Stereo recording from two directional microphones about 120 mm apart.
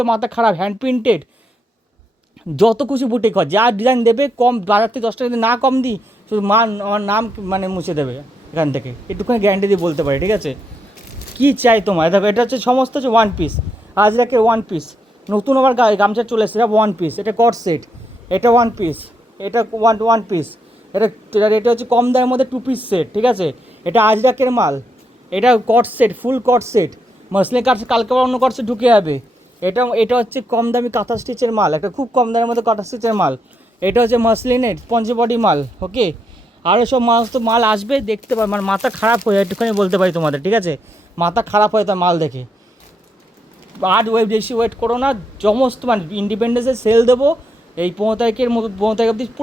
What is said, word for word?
মাথা খারাপ, hand printed, যত কিছু বুটিক হয়, যা ডিজাইন দেবে কম বাজার থেকে দশ টাকা যদি না কম দিই, শুধু মা আমার নাম মানে মুছে দেবে এখান থেকে, একটুখানি গ্যারান্টি দিয়ে বলতে পারি, ঠিক আছে। কী চাই তোমার, দেখো এটা হচ্ছে সমস্ত হচ্ছে ওয়ান পিস, আজরাকে ওয়ান পিস, নতুন আবার গামছা চলে এসেছে, এটা ওয়ান পিস, এটা কট সেট, এটা ওয়ান পিস, এটা ওয়ান ওয়ান পিস, এটা এটা হচ্ছে কম দামের মধ্যে টু পিস সেট, ঠিক আছে। এটা আজরাকের মাল, এটা কট সেট, ফুল কট সেট, মসলিন কাট, কালকে অন্য কট সেট ঢুকে যাবে। এটা এটা হচ্ছে কম দামি কাঁথা স্টিচের মাল, একটা খুব কম দামের মধ্যে কাঁথা স্টিচের মাল, এটা হচ্ছে মসলিনের পঞ্চবডি মাল, ওকে। আরও সব মাল তো মাল আসবে, দেখতে পাবে, মানে মাথা খারাপ হয়ে যায়, একটুখানি বলতে পারি তোমাদের, ঠিক আছে, মাথা খারাপ হয়ে তার মাল দেখে। আর ওয়েট বেশি ওয়েট করো না, সমস্ত মানে ইন্ডিপেন্ডেন্সে সেল দেবো এই পনেরো তারিখের মতো, পনেরো তারিখ অবধি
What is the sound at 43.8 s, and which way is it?
A man's voice, 20° right (ahead or behind).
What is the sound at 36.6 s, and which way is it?
Speech, 40° right (ahead or behind).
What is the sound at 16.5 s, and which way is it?
Speech, 15° right (ahead or behind).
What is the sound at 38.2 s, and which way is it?
Speech, 20° left (ahead or behind).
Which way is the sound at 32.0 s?
35° right (ahead or behind).